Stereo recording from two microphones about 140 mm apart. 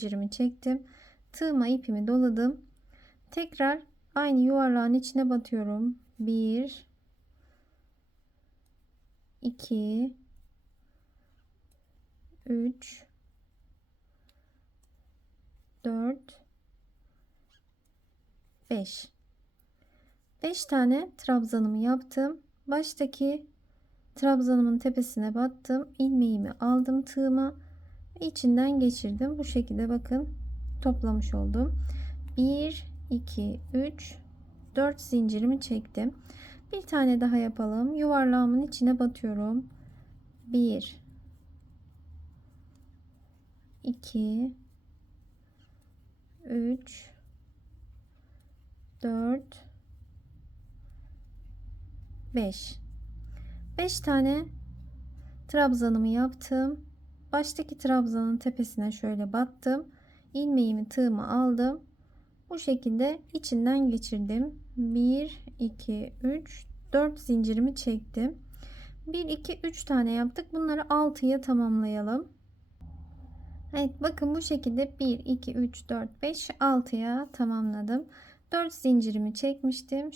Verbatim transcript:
zincirimi çektim. Tığıma ipimi doladım. Tekrar aynı yuvarlağın içine batıyorum. bir iki üç dört beş beş tane trabzanımı yaptım. Baştaki trabzanımın tepesine battım. İlmeğimi aldım tığıma. İçinden geçirdim. Bu şekilde bakın toplamış oldum. bir iki üç dört zincirimi çektim. Bir tane daha yapalım. Yuvarlağımın içine batıyorum. bir iki üç dört beş beş tane trabzanımı yaptım. Baştaki trabzanın tepesine şöyle battım. İlmeğimi tığıma aldım. Bu şekilde içinden geçirdim. bir iki üç dört zincirimi çektim. bir iki üç tane yaptık. Bunları altıya tamamlayalım. Evet, bakın bu şekilde bir iki üç dört beş altıya tamamladım. dört zincirimi çekmiştim.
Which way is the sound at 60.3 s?
20° right (ahead or behind).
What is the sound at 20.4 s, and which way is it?
A woman's voice, 25° right (ahead or behind).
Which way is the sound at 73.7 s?
20° right (ahead or behind).